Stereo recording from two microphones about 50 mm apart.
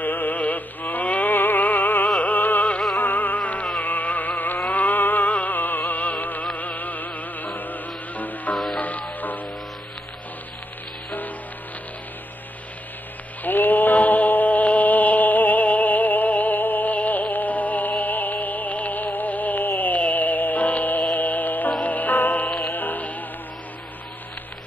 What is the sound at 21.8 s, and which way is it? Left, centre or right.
Music, left.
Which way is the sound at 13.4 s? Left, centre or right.
Left.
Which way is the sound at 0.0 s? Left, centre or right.
Left.